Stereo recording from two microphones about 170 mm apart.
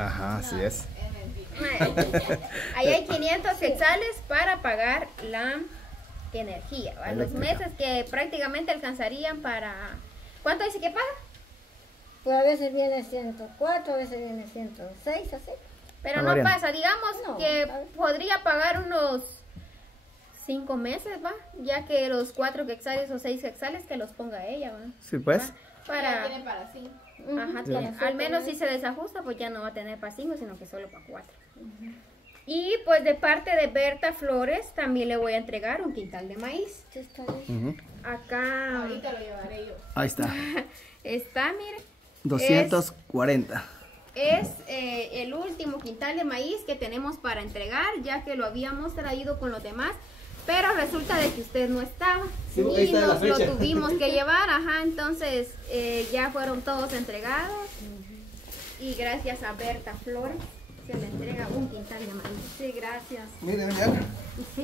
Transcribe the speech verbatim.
Ajá, así no. es. Ahí hay quinientos quetzales para pagar la energía, ¿vale? Los meses que prácticamente alcanzarían para... ¿Cuánto dice que paga? Pues a veces viene ciento cuatro, a veces viene ciento seis, así. Pero no, no pasa, digamos no, que podría pagar unos cinco meses, ¿va? Ya que los cuatro quetzales o seis quetzales que los ponga ella, ¿va? Sí, pues. ¿Va? Para... Tiene para cinco. Ajá, tiene. Al menos si se desajusta, pues ya no va a tener para cinco, sino que solo para cuatro. Uh-huh. Y pues de parte de Berta Flores también le voy a entregar un quintal de maíz. Uh-huh. Acá... Ahorita lo llevaré yo. Ahí está. Está, mire. doscientos cuarenta. Es, es eh, el último quintal de maíz que tenemos para entregar, ya que lo habíamos traído con los demás. Pero resulta de que usted no estaba, sí, y nos lo tuvimos que llevar, ajá, entonces eh, ya fueron todos entregados. Uh-huh. Y gracias a Berta Flores se le entrega un quintal de maíz. Sí, gracias. Mire, mire.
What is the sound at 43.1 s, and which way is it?
A woman's voice, centre (ahead or behind).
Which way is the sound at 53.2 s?
Centre (ahead or behind).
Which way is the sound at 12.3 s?
20° left (ahead or behind).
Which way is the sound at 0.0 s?
Centre (ahead or behind).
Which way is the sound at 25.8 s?
10° right (ahead or behind).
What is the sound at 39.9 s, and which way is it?
Speech, 10° left (ahead or behind).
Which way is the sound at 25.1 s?
10° left (ahead or behind).